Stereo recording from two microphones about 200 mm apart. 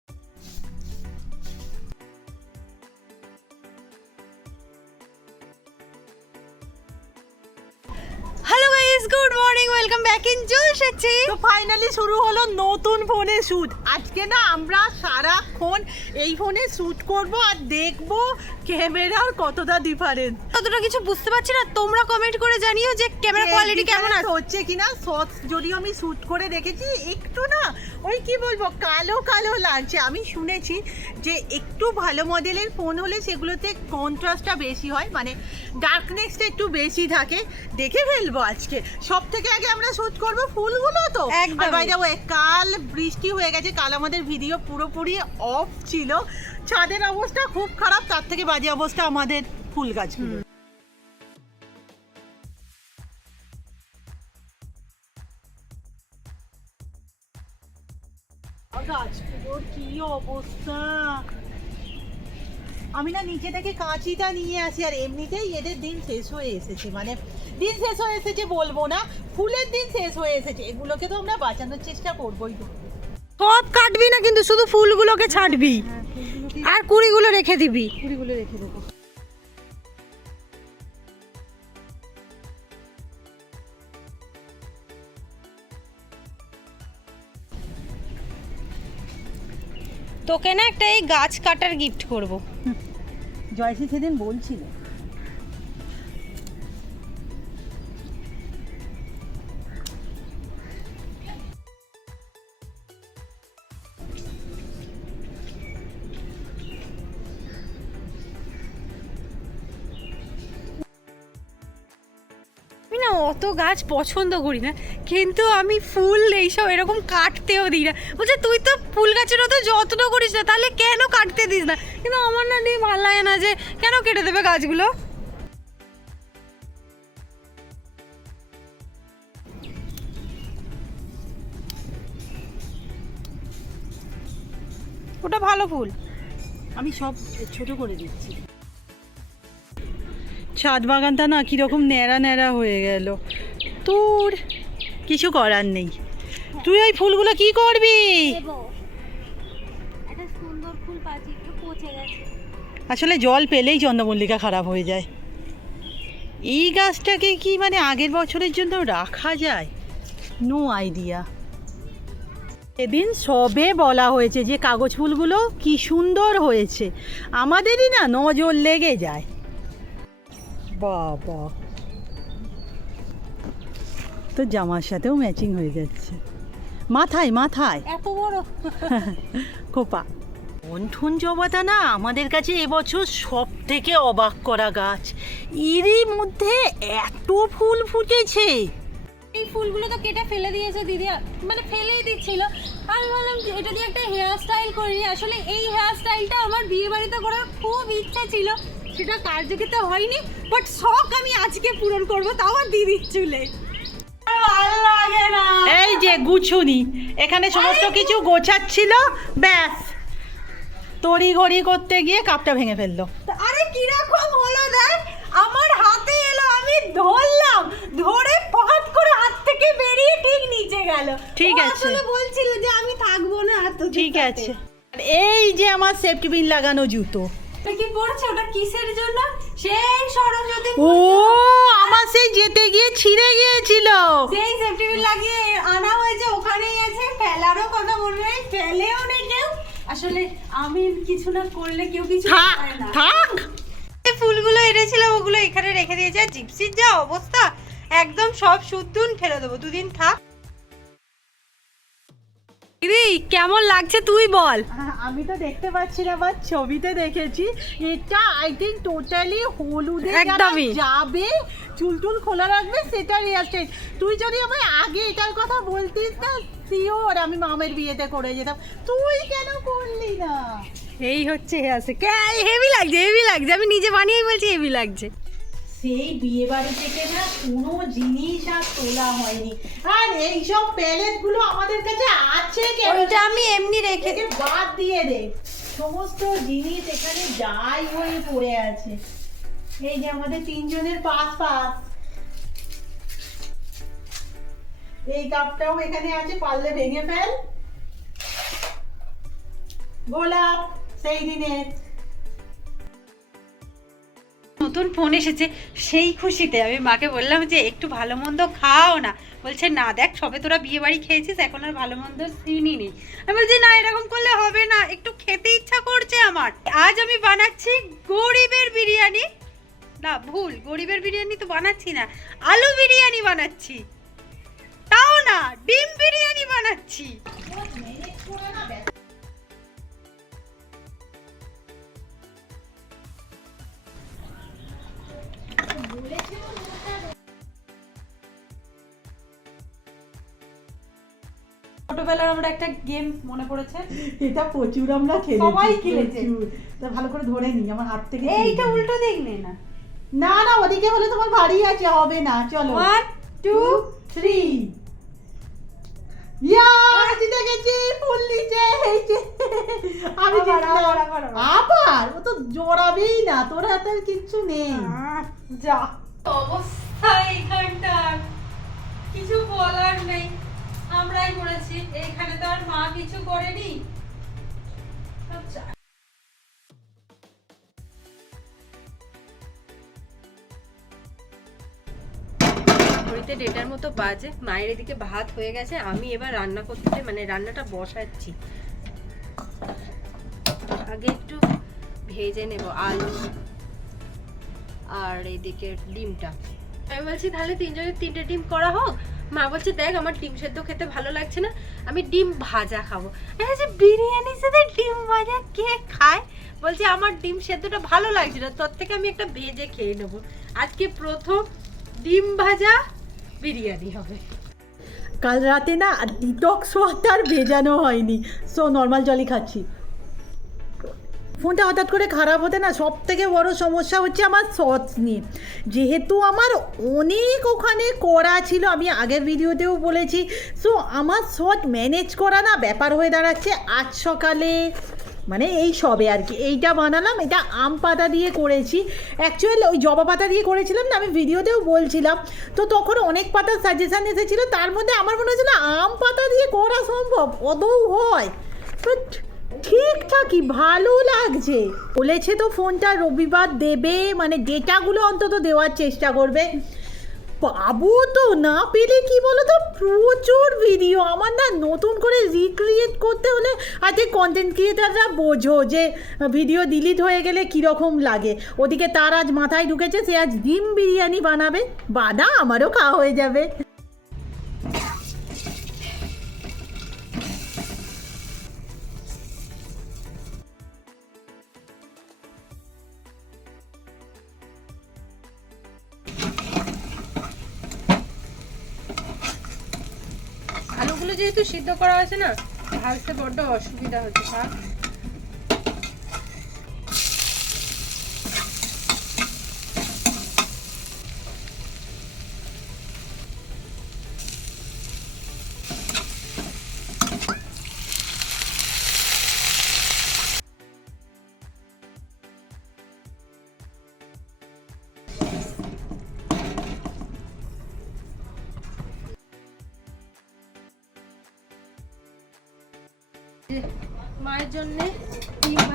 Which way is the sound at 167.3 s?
5° left (ahead or behind).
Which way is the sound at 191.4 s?
25° right (ahead or behind).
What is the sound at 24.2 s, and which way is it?
A woman's voice, 15° right (ahead or behind).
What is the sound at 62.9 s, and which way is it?
A woman's voice, 15° right (ahead or behind).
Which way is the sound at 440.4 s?
20° right (ahead or behind).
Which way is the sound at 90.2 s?
5° left (ahead or behind).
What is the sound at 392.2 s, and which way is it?
A woman's voice, 5° right (ahead or behind).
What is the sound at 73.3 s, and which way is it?
A woman's voice, 10° right (ahead or behind).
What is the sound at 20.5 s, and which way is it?
Speech, centre (ahead or behind).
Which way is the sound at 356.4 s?
20° right (ahead or behind).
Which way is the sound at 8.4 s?
Centre (ahead or behind).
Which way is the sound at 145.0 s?
Centre (ahead or behind).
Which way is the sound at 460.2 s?
30° right (ahead or behind).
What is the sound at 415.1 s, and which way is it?
A woman's voice, 5° right (ahead or behind).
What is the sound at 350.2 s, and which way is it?
A woman's voice, 15° right (ahead or behind).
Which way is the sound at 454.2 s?
5° right (ahead or behind).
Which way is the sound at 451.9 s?
5° right (ahead or behind).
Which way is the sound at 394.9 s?
10° right (ahead or behind).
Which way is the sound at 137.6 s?
20° left (ahead or behind).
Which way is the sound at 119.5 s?
5° right (ahead or behind).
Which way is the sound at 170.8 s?
5° right (ahead or behind).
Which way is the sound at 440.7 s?
5° right (ahead or behind).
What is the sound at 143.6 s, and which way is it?
Bird, 25° left (ahead or behind).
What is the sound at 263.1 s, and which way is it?
A woman's voice, 20° right (ahead or behind).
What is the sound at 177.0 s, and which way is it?
Speech, 15° right (ahead or behind).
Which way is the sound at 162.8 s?
5° left (ahead or behind).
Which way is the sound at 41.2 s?
Centre (ahead or behind).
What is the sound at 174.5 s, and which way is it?
Speech, 15° right (ahead or behind).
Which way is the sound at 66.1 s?
20° right (ahead or behind).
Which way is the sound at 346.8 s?
15° right (ahead or behind).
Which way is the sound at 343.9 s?
15° right (ahead or behind).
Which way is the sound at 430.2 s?
Centre (ahead or behind).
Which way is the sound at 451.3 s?
20° right (ahead or behind).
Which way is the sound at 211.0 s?
15° left (ahead or behind).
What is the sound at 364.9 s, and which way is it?
Speech, 10° left (ahead or behind).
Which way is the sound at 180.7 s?
5° left (ahead or behind).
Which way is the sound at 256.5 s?
20° right (ahead or behind).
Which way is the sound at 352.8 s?
10° left (ahead or behind).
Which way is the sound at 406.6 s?
5° right (ahead or behind).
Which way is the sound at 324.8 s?
Centre (ahead or behind).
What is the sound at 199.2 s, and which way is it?
Speech, 25° right (ahead or behind).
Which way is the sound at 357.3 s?
20° right (ahead or behind).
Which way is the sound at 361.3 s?
20° right (ahead or behind).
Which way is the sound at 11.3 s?
10° right (ahead or behind).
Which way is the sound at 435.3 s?
25° right (ahead or behind).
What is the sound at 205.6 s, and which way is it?
A woman's voice, 5° left (ahead or behind).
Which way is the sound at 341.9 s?
15° left (ahead or behind).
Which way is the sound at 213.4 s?
30° left (ahead or behind).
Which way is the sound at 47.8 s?
15° right (ahead or behind).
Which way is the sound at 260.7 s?
20° right (ahead or behind).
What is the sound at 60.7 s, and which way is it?
Music, 10° right (ahead or behind).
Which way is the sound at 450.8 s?
5° right (ahead or behind).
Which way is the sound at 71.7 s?
25° right (ahead or behind).